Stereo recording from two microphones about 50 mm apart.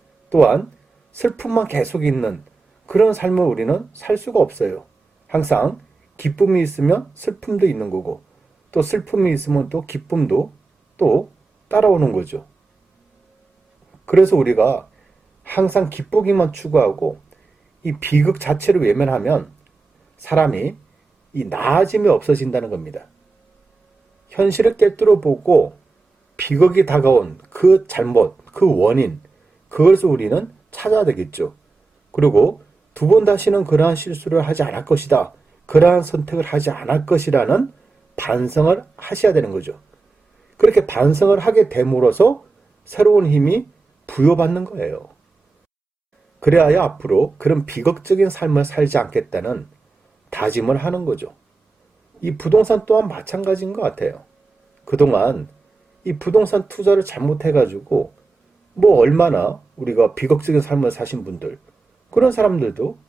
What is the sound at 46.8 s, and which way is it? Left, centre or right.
Speech, left.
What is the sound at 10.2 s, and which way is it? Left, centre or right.
Speech, centre.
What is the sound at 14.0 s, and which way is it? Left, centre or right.
Speech, left.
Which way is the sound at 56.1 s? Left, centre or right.
Left.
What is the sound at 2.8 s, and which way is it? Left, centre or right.
Speech, left.